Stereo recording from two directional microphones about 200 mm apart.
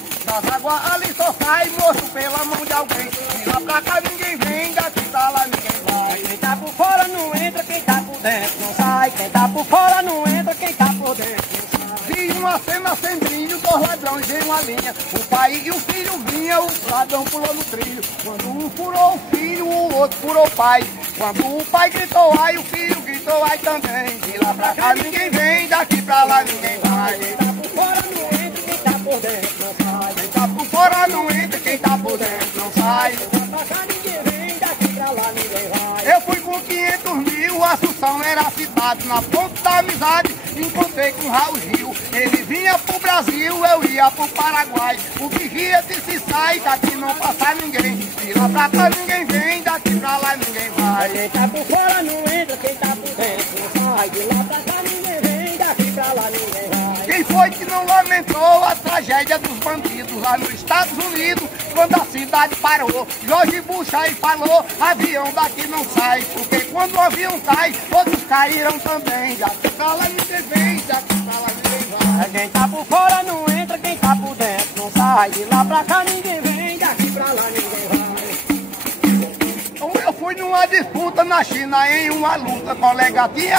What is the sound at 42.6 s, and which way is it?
Speech, centre (ahead or behind).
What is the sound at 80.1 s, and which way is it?
A man's voice, centre (ahead or behind).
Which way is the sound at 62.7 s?
Centre (ahead or behind).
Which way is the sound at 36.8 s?
Centre (ahead or behind).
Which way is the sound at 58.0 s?
Centre (ahead or behind).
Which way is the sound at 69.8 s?
25° left (ahead or behind).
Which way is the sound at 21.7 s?
10° left (ahead or behind).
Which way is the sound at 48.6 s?
Centre (ahead or behind).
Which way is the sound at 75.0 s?
5° left (ahead or behind).